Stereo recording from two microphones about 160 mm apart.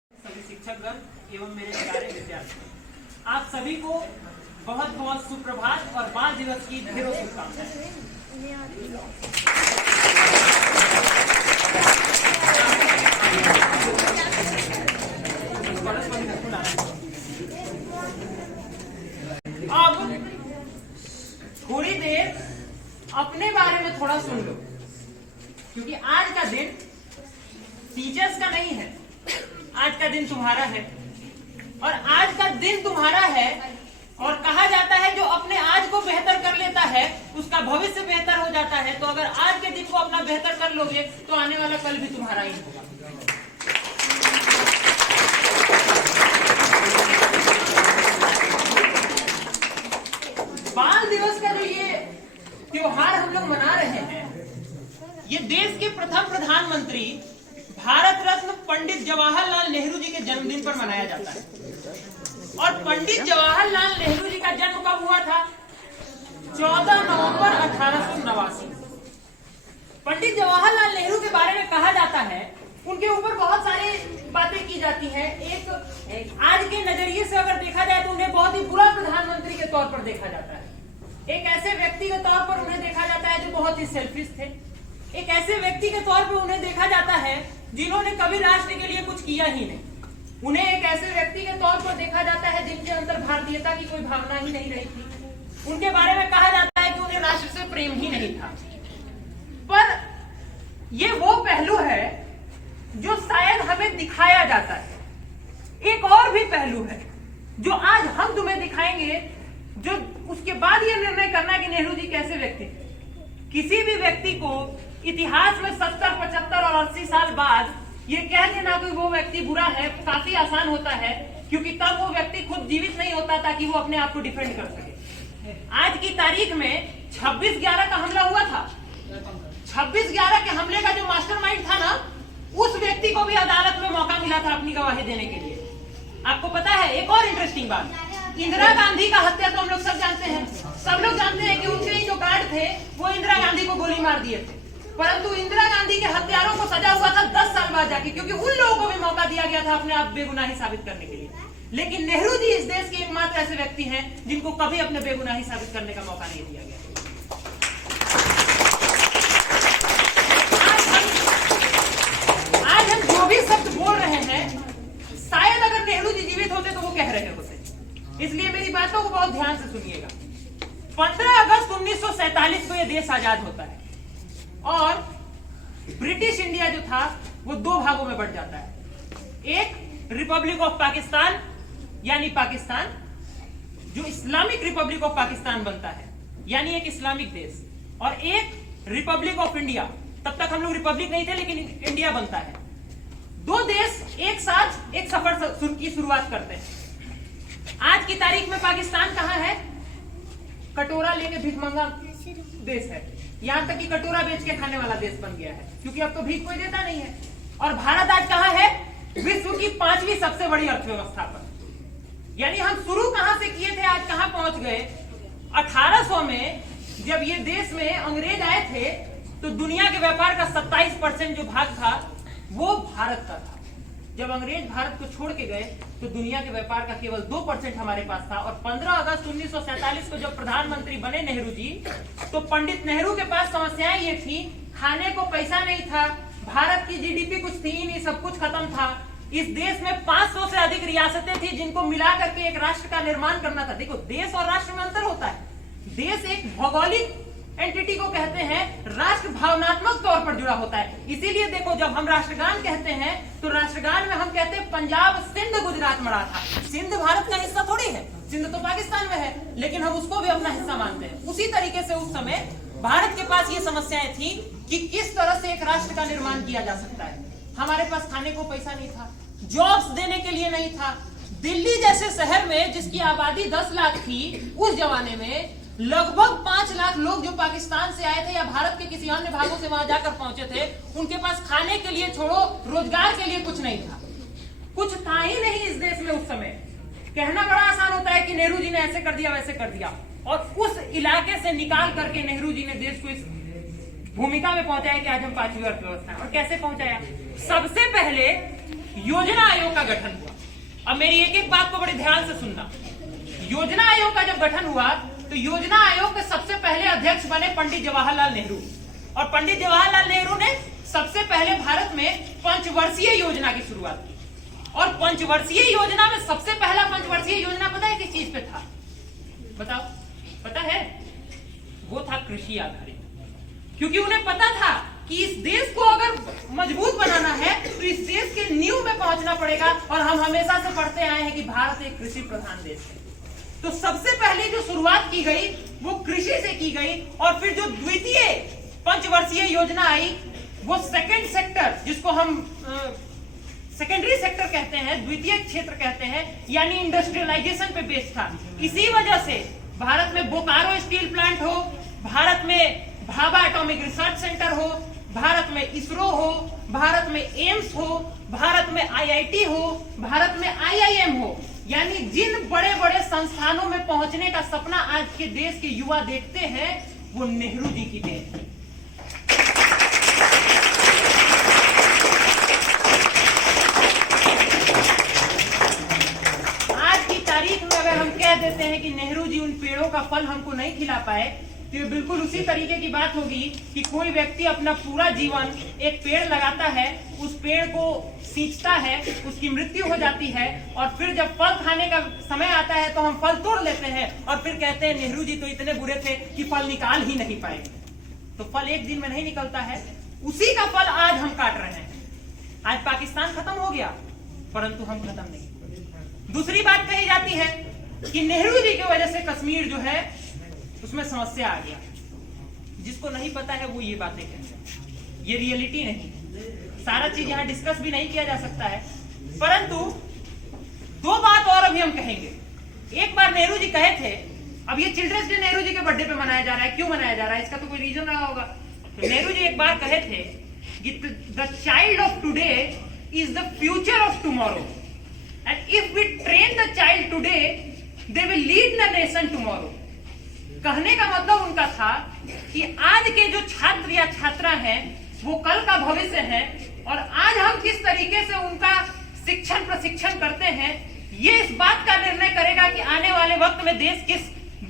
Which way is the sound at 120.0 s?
Centre (ahead or behind).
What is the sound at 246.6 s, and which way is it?
A woman's voice, centre (ahead or behind).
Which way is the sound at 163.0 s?
Centre (ahead or behind).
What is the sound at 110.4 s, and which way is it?
A woman's voice, 15° right (ahead or behind).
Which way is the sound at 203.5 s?
Centre (ahead or behind).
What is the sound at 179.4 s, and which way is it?
A woman's voice, centre (ahead or behind).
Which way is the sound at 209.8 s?
Centre (ahead or behind).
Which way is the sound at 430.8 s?
20° right (ahead or behind).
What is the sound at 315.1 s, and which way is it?
A woman's voice, centre (ahead or behind).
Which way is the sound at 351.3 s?
Centre (ahead or behind).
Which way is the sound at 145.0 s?
Centre (ahead or behind).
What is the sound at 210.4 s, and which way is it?
A woman's voice, centre (ahead or behind).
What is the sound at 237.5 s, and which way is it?
A woman's voice, centre (ahead or behind).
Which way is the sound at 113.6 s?
5° right (ahead or behind).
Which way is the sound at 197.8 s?
Centre (ahead or behind).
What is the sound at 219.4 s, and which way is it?
A woman's voice, centre (ahead or behind).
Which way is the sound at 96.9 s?
20° right (ahead or behind).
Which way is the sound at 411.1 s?
20° right (ahead or behind).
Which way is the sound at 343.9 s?
Centre (ahead or behind).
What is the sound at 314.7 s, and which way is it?
A man's voice, 20° right (ahead or behind).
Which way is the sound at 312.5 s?
Centre (ahead or behind).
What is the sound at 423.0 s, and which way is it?
A woman's voice, centre (ahead or behind).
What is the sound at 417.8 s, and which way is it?
A woman's voice, 20° right (ahead or behind).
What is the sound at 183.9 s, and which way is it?
A woman's voice, centre (ahead or behind).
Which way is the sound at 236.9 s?
20° right (ahead or behind).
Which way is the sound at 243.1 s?
Centre (ahead or behind).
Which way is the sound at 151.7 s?
Centre (ahead or behind).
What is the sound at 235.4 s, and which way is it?
A woman's voice, centre (ahead or behind).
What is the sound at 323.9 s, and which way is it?
A woman's voice, centre (ahead or behind).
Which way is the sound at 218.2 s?
20° right (ahead or behind).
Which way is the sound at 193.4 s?
Centre (ahead or behind).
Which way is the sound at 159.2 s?
Centre (ahead or behind).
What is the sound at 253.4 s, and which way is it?
A woman's voice, 15° right (ahead or behind).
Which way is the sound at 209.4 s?
20° right (ahead or behind).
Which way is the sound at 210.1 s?
20° right (ahead or behind).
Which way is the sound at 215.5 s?
Centre (ahead or behind).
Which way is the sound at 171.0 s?
Centre (ahead or behind).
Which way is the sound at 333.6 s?
Centre (ahead or behind).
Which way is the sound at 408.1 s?
Centre (ahead or behind).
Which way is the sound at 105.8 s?
10° right (ahead or behind).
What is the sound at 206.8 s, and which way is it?
A woman's voice, centre (ahead or behind).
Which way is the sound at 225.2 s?
10° right (ahead or behind).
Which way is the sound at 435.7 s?
Centre (ahead or behind).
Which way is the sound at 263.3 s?
Centre (ahead or behind).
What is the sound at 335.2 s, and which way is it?
A woman's voice, centre (ahead or behind).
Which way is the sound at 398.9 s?
15° right (ahead or behind).